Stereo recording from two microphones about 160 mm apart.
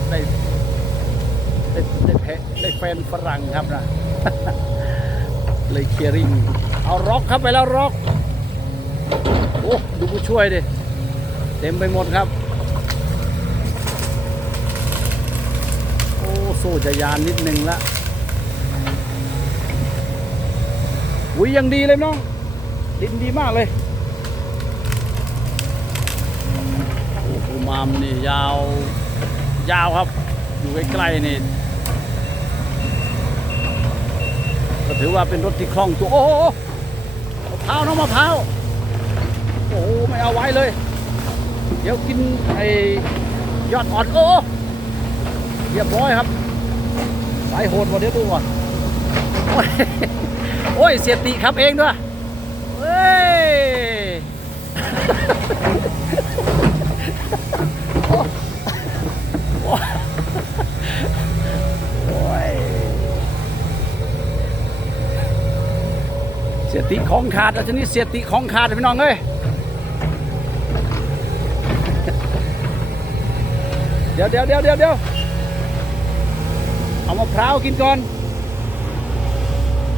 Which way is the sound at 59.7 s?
10° left (ahead or behind).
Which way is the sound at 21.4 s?
Centre (ahead or behind).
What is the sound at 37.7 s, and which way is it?
Speech, 5° right (ahead or behind).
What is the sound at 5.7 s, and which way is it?
Speech, 5° right (ahead or behind).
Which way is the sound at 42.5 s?
10° right (ahead or behind).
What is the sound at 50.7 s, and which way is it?
Speech, 10° right (ahead or behind).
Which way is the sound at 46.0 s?
10° right (ahead or behind).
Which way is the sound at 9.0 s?
35° right (ahead or behind).